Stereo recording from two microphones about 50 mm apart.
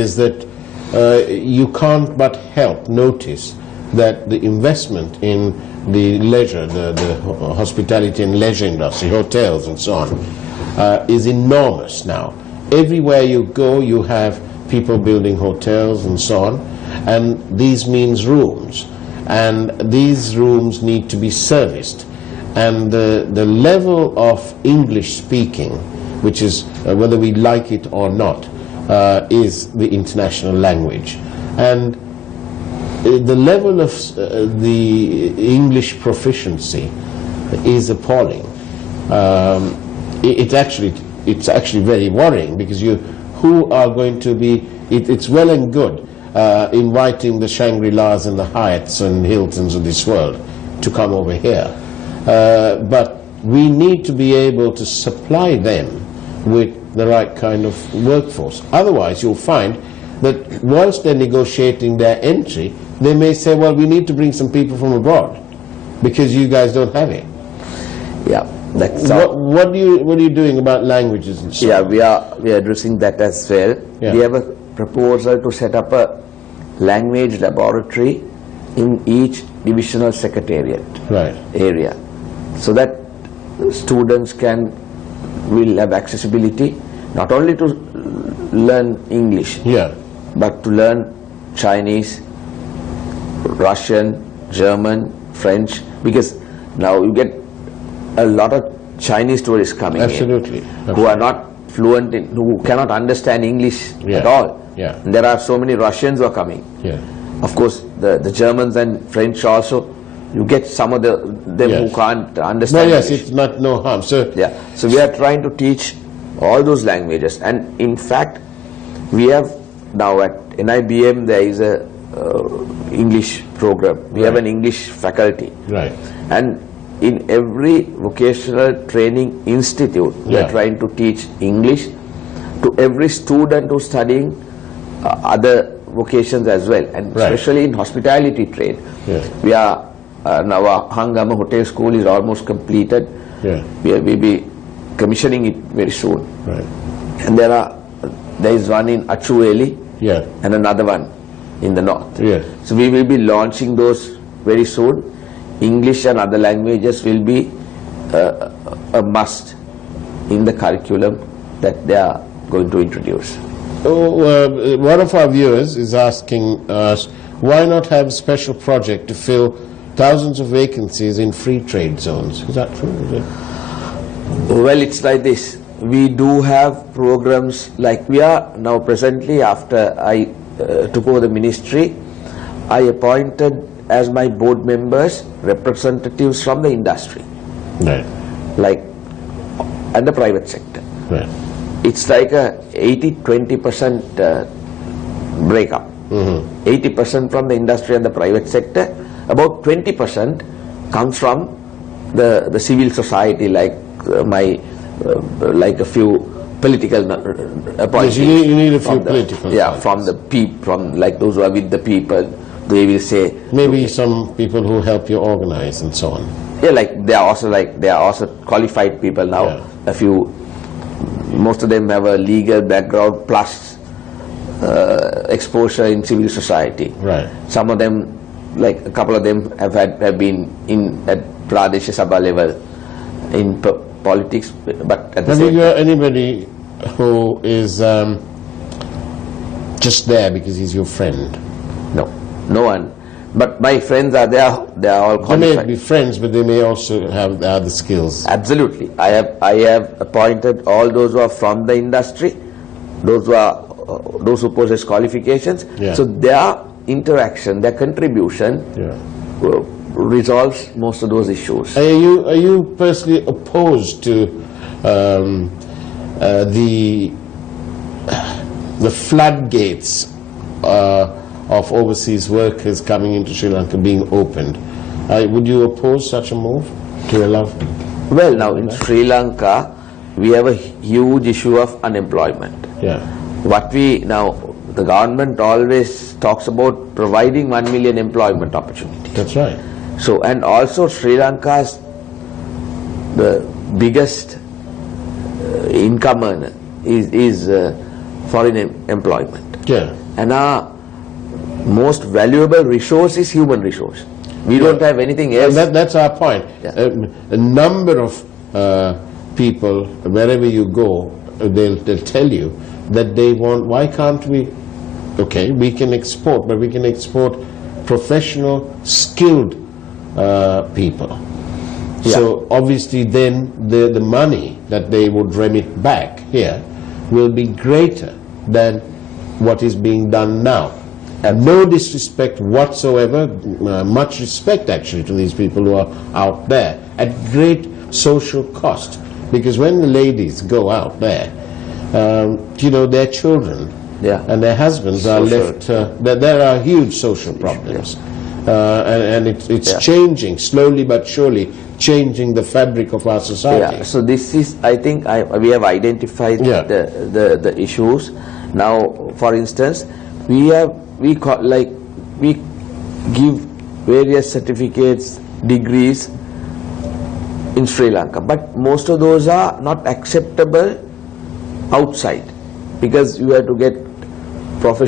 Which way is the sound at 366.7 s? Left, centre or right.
Left.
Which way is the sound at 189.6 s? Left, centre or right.
Left.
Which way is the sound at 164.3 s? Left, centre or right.
Left.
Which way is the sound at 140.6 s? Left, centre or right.
Left.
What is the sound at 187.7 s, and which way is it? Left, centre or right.
Speech, left.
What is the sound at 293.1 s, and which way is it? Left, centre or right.
A man's voice, left.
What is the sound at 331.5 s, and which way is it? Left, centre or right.
A man's voice, centre.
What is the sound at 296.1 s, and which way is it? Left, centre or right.
A man's voice, left.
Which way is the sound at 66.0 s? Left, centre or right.
Left.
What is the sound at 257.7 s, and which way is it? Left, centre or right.
Speech, left.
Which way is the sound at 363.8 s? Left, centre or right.
Left.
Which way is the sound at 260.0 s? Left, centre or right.
Left.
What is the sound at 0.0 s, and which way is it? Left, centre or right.
A man's voice, left.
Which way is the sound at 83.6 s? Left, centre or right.
Left.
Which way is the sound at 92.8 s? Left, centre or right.
Left.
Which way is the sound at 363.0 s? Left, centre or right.
Left.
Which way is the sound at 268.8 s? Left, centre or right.
Left.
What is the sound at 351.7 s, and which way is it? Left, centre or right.
A man's voice, left.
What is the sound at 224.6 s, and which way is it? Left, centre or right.
A man's voice, left.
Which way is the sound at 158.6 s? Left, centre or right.
Left.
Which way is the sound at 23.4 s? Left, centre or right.
Left.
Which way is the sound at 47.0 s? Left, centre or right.
Left.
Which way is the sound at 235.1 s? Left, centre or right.
Left.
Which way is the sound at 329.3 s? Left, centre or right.
Left.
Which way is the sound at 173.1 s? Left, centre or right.
Left.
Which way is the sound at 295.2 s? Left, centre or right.
Left.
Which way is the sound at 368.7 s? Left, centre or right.
Left.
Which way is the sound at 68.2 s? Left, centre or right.
Left.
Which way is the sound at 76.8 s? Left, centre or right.
Left.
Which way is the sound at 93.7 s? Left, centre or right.
Left.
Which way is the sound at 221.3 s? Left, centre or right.
Left.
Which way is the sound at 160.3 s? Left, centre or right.
Left.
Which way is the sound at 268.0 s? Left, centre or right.
Left.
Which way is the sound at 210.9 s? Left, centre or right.
Left.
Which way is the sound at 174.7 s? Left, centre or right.
Left.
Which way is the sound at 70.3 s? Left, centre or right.
Left.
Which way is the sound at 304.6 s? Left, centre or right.
Left.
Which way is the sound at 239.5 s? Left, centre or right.
Left.